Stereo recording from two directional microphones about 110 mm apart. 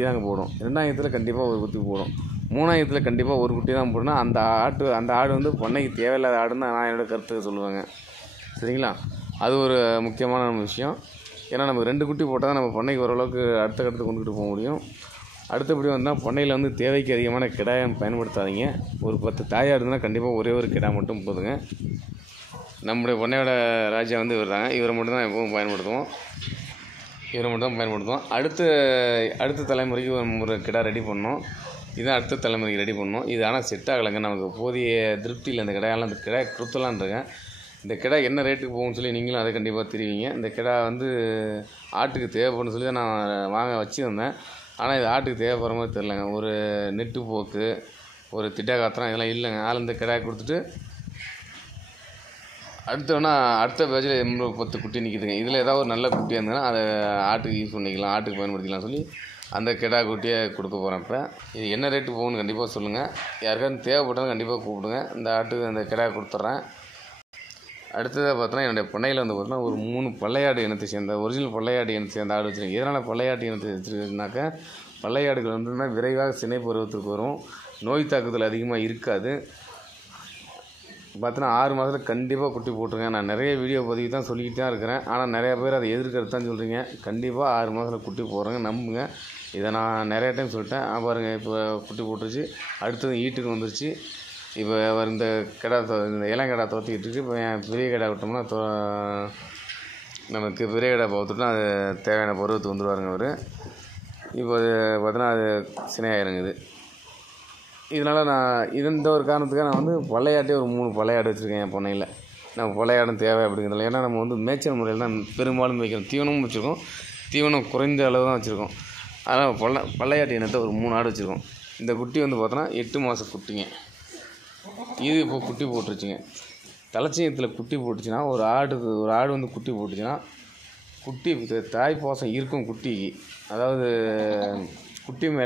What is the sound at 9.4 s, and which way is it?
Speech, 10° right (ahead or behind).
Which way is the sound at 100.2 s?
Centre (ahead or behind).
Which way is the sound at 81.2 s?
15° right (ahead or behind).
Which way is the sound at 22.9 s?
Centre (ahead or behind).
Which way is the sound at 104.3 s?
15° right (ahead or behind).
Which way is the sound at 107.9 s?
20° right (ahead or behind).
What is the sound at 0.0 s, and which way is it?
Speech, 20° right (ahead or behind).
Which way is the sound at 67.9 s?
Centre (ahead or behind).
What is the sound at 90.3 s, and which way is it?
Speech, 10° right (ahead or behind).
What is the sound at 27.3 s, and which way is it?
Speech, 10° left (ahead or behind).